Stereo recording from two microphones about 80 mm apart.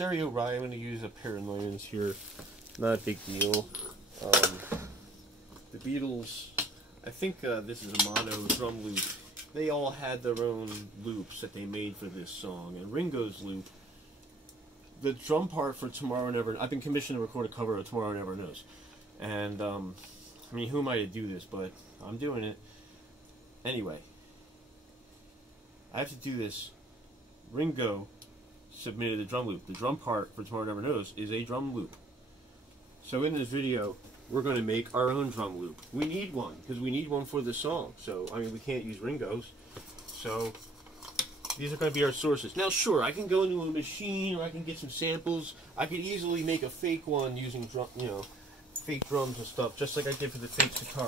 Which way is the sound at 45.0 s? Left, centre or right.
Centre.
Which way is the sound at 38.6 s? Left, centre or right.
Centre.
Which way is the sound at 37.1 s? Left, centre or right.
Right.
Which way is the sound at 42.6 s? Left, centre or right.
Centre.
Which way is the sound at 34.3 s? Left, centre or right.
Right.